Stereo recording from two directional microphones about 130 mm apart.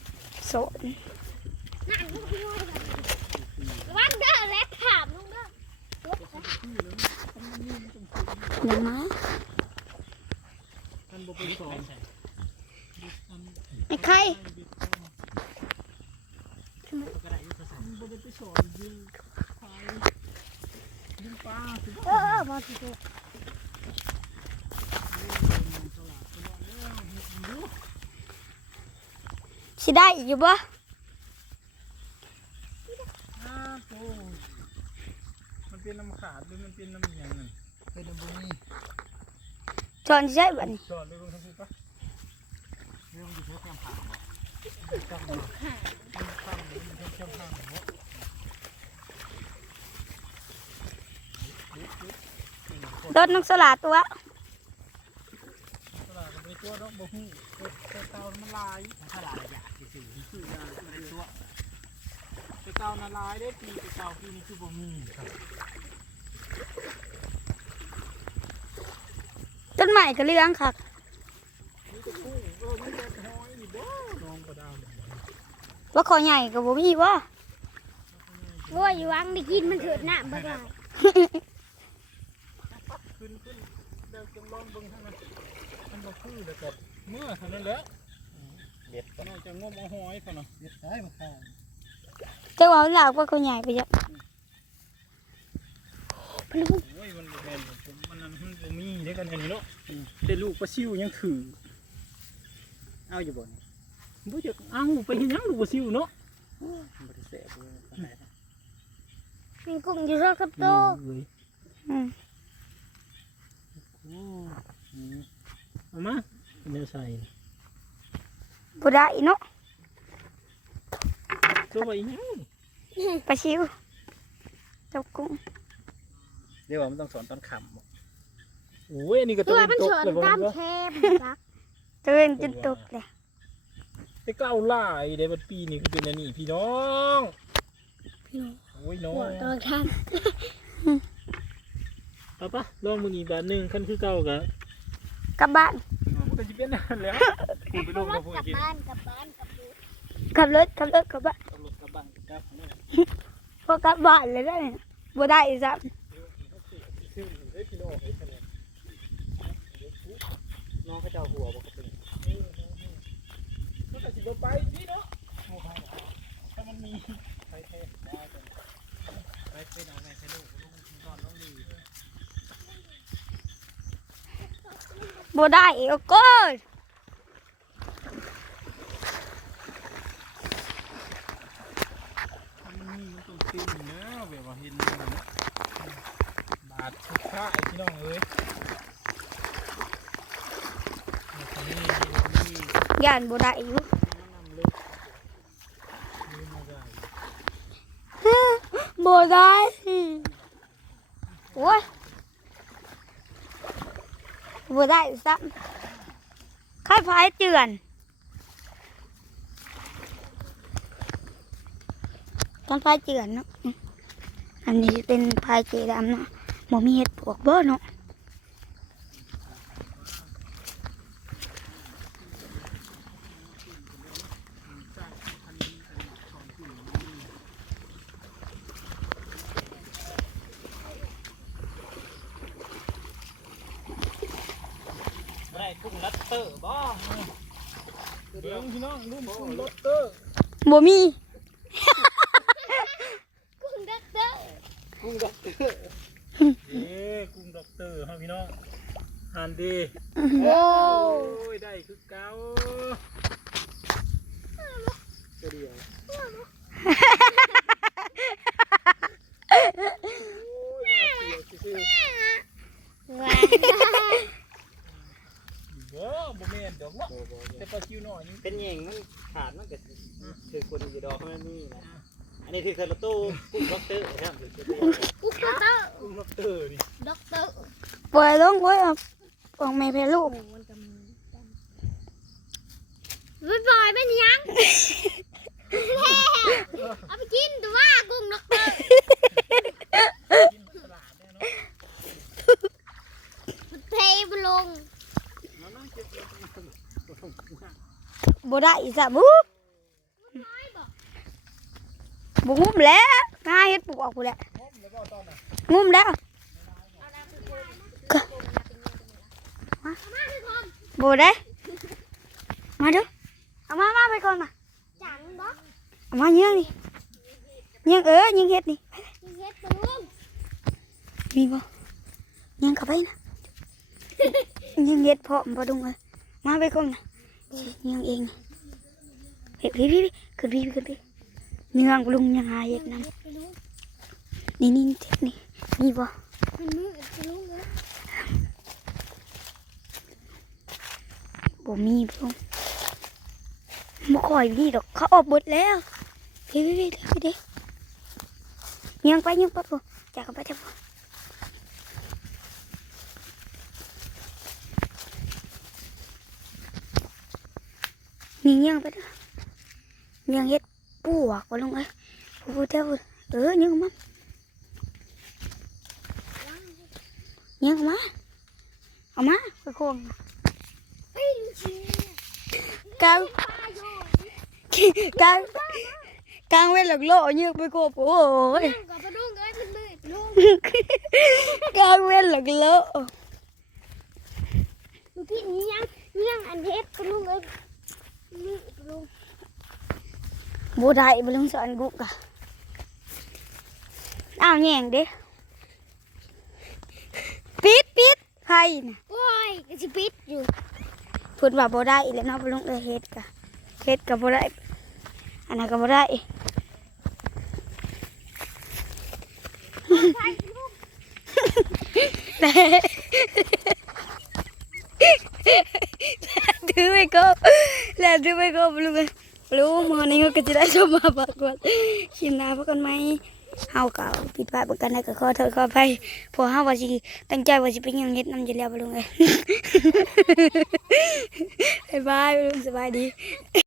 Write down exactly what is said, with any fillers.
สนวัดเด้อและถามลุงเด้อยังไงไอ้ใครเออมาสิลูกสิได้อยู่บ่มันเป็นน้ำขาดหรือมันเป็นน้ำอย่างนั้นเป็นน้ำบุญจอนใช่บ่นี่จอนเลยลงทั้งคู่ปะเรื่องอยู่แค่แคมผ่านบ่จับมาข้างหรือมันแค่แคมผ่านบ่โดนน้องสลาตัวสลาเป็นตัวดอกบ่ฮู้แต่เต่ามันลายสลาอยากสิซื้อซื้อยาเป็นตัวแต่เต่าน่ะลายได้ปีแต่เต่าปีนี้คือบ่มีครับต้นใหม่ก็เลี้ยงค่ะว่าคอใหญ่กับบ่มีวะว่าอยู่วังได้กินมันเถิดหน้าบ้าบ้าขึ้นขึ้นเดี๋ยวจงลองเบิ่งให้มันมันบ่คือแล้วก็เมื่อเท่านั้นแหละเด็ดก็น่าจะงมเอาหอยเขาเนาะเด็ดได้มาค่ะเจ้าว่าหลักว่าคอใหญ่ไปจ้ะโอ้ยมันแม่นมันนั่นมันบ่มีได้กันอันนี้เนาะแต่ลูกปลาซิวยังถือเอาอยู่บ่บ่จักเอาไปเฮ็ดหยังลูกปลาซิวเนาะบ่ได้แซ่บเลยปานใดมันกุ้งอยู่รอบกับโตอืมโอ้เอามาเดี๋ยวใส่บ่ได้เนาะตัวบ่อีหยังปลาซิวเจ้ากุ้งเดี๋ยวมันต้องสอนตอนขำโอ้ยนี่ก็ตัวเป็นตกเลยว่ามันตัวเป็นจนตกเลยไอ้เก้าล่าไอ้เด็กปีนี่คือเป็นอันนี้พี่น้องพี่น้องโอ้ยน้องตัวท่านเอาปะลองมืออีกแบบนึงขั้นคือเก่ากะกลับบ้านมันก็จะเป็นนั่นแล้วคุณไปลงกับผู้กินกลับบ้านกลับบ้านขับรถขับรถขับบ้านขับรถกลับบ้านกลับพอกลับบ้านเลยได้บ่ได้อีกสักน้องเขาเจ้าหัวบอกเป็นมันก็สิบไปพี่เนาะถ้ามันมีไปเทได้ไปไปหน่อยไปเทลูกลูกนอนต้องดีบ่ได้อีกก็มันมีมันต้องกินนะแบบว่าเห็นบาดชุกข้าไอ้พี่น้องเอ้ยย่านบ่ได้อยู่บ่ได้โอ้ยบ่ได้ซ้ำค่ายพายเจือนตอนพายเจือนเนาะอันนี้เป็นพายเจดำเนาะบ่มีเห็ดปวกบ่เนาะ กุ้งลัตเตอร์บ่เดี๋ยวพี่น้องดูกุ้งลัตเตอร์บ่มีกุ้งลัตเตอร์กุ้งลัตเตอร์เอ๊ะกุ้งลัตเตอร์ฮะพี่น้องหันดีโอ้ยได้คือเก่าเดียวโอ้โมเมนต์ดอกเนาะแต่ปลาคิวน้อยนี่เป็นแยงมันขาดมันก็ถือคนอยู่ดอกมันนี่นะอันนี้ถือคาร์โต้กุ้งด็อกเตอร์ครับกุ้งด็อกเตอร์กุ้งด็อกเตอร์นี่ด็อกเตอร์ปล่อยลงไว้อ่ะปองแม่แพ้ลูกไม่ปล่อยไม่ยังเอาไปกินดูว่ากุ้งด็อกเตอร์เทไปลงบ่ได้อีสะบุบุงุ้มแล้วง่ายเฮ็ดปลูกออกกูแหละงุ้มแล้วบ่ได้มาดูเอามามาไปก่อนมาจังบ่เอามาเงี้ยนี่เงี้ยเออเงี้ยเฮ็ดนี่เฮ็ดลุงมีบ่เงี้ยเข้าไปนะเงี้ยเฮ็ดพร้อมบ่ดุงเลยมาไปก่อนนะยังเองเห็ดพี่พี่ขึ้นพี่ขึ้นพี่ยังลุงยังหาเห็ดน้ำนี่นี่นี่นี่บ่บ่มีลุงบ่คอยพี่ดอกเขาออกบดแล้วพี่พี่พี่พี่เด้ยังไปยังปั๊บบ่จากกันไปจับนี่ยังไปด้วยยังเฮ็ดปูอ่ะก็ลงไอ้ปูเจ้าเออยังมั้งยังมาเอามาไปโค้งกางกางกางเวลหลักโลยืดไปโค้งโอ้ยกางเวลหลักโลดูพี่นี่ยังยังอันเฮ็ดก็ลงเลยบัวได้ไปลงสอนกุกอะอ้าวแง่งเด้ปิดปิดไผ่น่ะโอ้ยก็จะปิดอยู่พูดว่าบัวได้แล้วเนาะไปลงเลยเฮ็ดกะเฮ็ดกับบัวได้อันนั้นกับบัวได้ถือไปก็แล้วถือไปก็ลุงลุงมอนี่ก็จะได้ชมมาปรากฏชิมน้ำพวกกันไหมเฮาเก่าผิดพลาดประกันได้ก็ขอโทษขออภัยพอเฮาว่าสิตั้งใจว่าสิเป็นยังเฮ็ดน้ำจะแล้วลุงเอ้ยบายบายลุงสบายดี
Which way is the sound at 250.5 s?
25° right (ahead or behind).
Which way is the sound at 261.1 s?
55° right (ahead or behind).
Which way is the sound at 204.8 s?
30° left (ahead or behind).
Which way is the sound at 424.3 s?
25° left (ahead or behind).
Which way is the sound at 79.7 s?
25° right (ahead or behind).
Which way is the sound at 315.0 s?
30° left (ahead or behind).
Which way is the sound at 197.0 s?
15° left (ahead or behind).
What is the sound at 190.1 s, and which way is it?
Boat, 25° left (ahead or behind).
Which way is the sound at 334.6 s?
30° left (ahead or behind).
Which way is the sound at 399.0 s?
85° left.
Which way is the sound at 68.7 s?
30° left (ahead or behind).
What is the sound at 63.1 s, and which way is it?
Speech, centre (ahead or behind).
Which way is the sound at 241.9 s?
20° left (ahead or behind).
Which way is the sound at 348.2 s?
25° left (ahead or behind).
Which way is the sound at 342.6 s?
30° left (ahead or behind).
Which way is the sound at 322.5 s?
20° left (ahead or behind).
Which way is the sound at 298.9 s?
25° left (ahead or behind).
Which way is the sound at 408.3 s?
20° left (ahead or behind).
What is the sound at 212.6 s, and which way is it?
Speech, 35° left (ahead or behind).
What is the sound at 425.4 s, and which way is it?
A woman's voice, 5° left (ahead or behind).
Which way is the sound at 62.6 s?
15° left (ahead or behind).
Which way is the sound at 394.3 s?
10° right (ahead or behind).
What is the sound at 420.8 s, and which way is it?
Speech, 40° left (ahead or behind).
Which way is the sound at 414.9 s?
25° left (ahead or behind).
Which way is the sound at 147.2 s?
Centre (ahead or behind).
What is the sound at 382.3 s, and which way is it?
A woman's voice, 50° left (ahead or behind).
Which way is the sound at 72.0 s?
25° left (ahead or behind).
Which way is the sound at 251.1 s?
15° right (ahead or behind).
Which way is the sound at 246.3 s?
30° left (ahead or behind).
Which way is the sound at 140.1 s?
45° right (ahead or behind).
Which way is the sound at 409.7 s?
35° left (ahead or behind).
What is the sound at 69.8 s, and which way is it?
Speech, 20° left (ahead or behind).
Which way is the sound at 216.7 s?
Centre (ahead or behind).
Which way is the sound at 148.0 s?
15° right (ahead or behind).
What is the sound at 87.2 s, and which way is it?
Speech, 35° left (ahead or behind).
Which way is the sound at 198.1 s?
30° left (ahead or behind).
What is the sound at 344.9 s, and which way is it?
Speech, 10° left (ahead or behind).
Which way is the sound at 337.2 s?
20° left (ahead or behind).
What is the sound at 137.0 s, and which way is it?
Chop, 35° left (ahead or behind).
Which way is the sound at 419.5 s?
35° left (ahead or behind).